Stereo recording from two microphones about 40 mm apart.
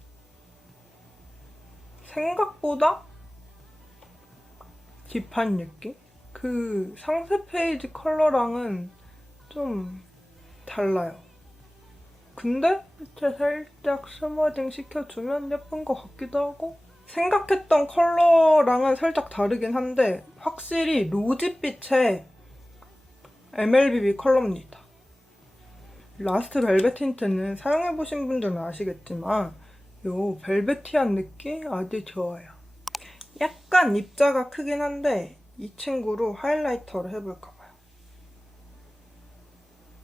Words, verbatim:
생각보다 딥한 느낌? 그 상세 페이지 컬러랑은 좀 달라요. 근데 이렇게 살짝 스머딩 시켜주면 예쁜 것 같기도 하고, 생각했던 컬러랑은 살짝 다르긴 한데 확실히 로지빛의 엠엘비비 컬러입니다. 라스트 벨벳 틴트는 사용해보신 분들은 아시겠지만 요 벨베티한 느낌 아주 좋아요. 약간 입자가 크긴 한데 이 친구로 하이라이터를 해볼까봐요.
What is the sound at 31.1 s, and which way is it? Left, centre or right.
Speech, centre.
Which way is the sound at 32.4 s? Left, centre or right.
Centre.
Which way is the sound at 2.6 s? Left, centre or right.
Left.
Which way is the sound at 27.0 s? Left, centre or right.
Centre.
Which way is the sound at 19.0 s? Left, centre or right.
Centre.